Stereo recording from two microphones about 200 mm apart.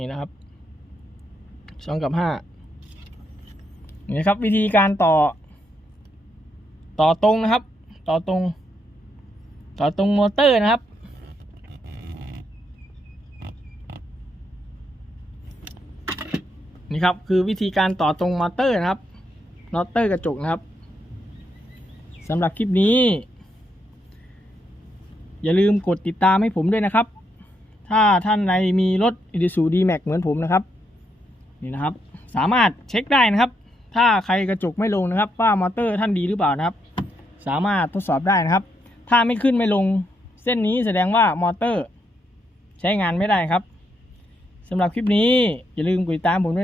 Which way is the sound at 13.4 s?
50° right (ahead or behind).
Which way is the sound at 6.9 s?
Centre (ahead or behind).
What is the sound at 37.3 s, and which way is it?
Speech, 5° right (ahead or behind).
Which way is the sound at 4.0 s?
10° left (ahead or behind).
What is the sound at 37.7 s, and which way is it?
Speech, 10° left (ahead or behind).